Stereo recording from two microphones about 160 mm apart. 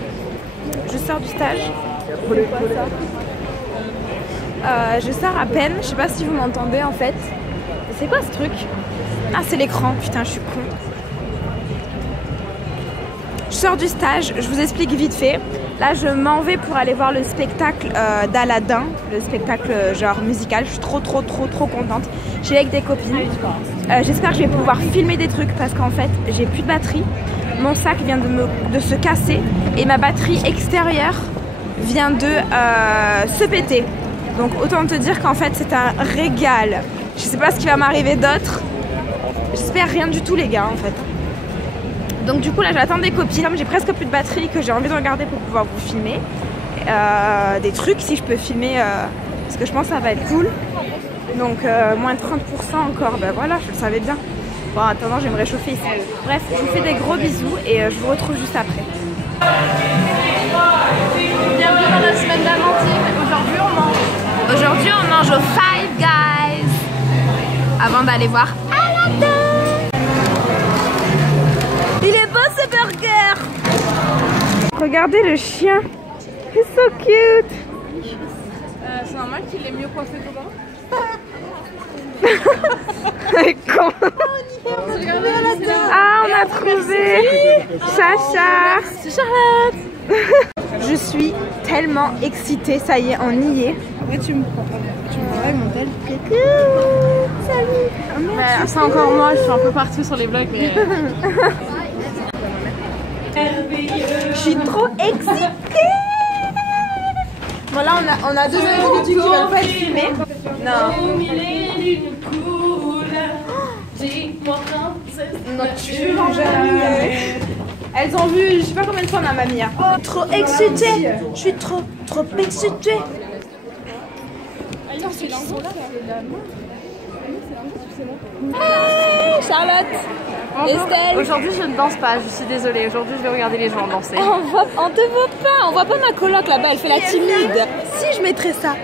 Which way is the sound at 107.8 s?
15° left (ahead or behind).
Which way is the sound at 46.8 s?
5° right (ahead or behind).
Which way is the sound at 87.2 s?
45° left (ahead or behind).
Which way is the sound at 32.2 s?
5° right (ahead or behind).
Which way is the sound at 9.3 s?
Centre (ahead or behind).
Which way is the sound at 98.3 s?
15° right (ahead or behind).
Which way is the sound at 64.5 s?
Centre (ahead or behind).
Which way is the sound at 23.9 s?
10° right (ahead or behind).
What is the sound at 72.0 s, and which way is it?
Music, 20° right (ahead or behind).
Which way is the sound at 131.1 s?
15° right (ahead or behind).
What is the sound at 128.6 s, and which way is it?
Speech, 30° right (ahead or behind).